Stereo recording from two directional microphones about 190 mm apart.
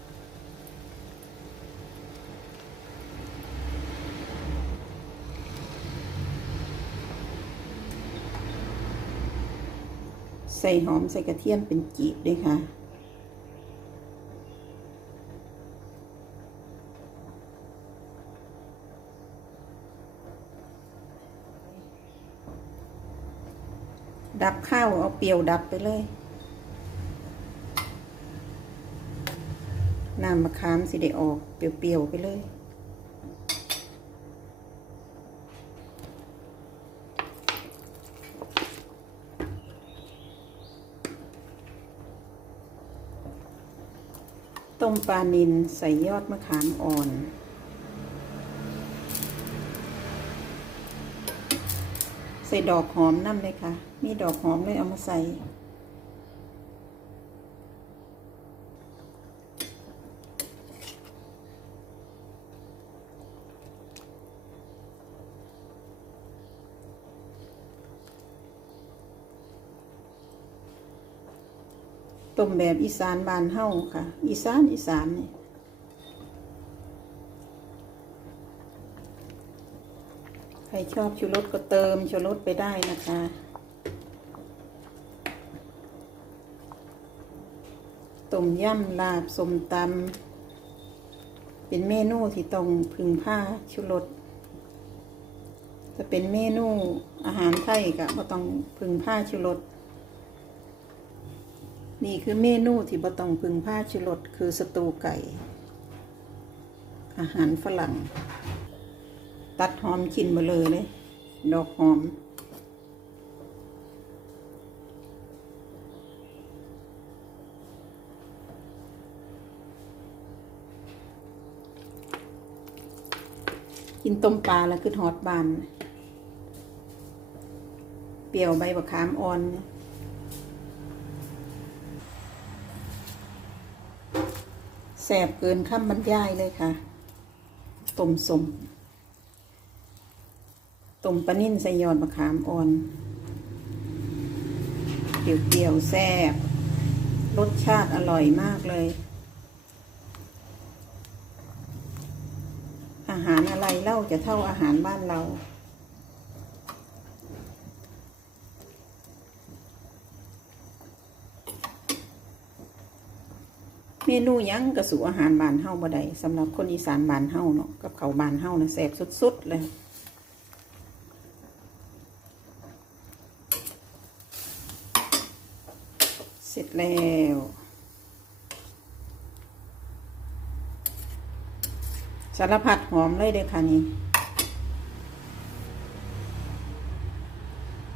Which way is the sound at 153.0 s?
10° right (ahead or behind).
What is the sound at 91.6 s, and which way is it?
Speech, 15° right (ahead or behind).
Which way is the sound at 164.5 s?
10° right (ahead or behind).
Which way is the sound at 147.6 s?
10° right (ahead or behind).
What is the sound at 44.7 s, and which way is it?
Speech, 10° right (ahead or behind).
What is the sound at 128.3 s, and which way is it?
A woman's voice, 15° right (ahead or behind).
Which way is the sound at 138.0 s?
10° right (ahead or behind).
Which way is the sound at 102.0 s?
15° right (ahead or behind).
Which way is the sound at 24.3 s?
15° right (ahead or behind).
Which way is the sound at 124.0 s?
25° right (ahead or behind).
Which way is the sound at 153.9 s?
15° right (ahead or behind).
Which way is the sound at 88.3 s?
15° right (ahead or behind).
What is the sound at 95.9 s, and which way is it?
A woman's voice, 10° right (ahead or behind).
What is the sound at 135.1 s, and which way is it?
A woman's voice, 20° right (ahead or behind).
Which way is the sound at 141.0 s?
10° right (ahead or behind).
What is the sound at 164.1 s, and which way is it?
A woman's voice, 10° right (ahead or behind).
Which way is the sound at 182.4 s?
10° right (ahead or behind).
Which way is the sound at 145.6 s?
15° right (ahead or behind).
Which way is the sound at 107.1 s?
15° right (ahead or behind).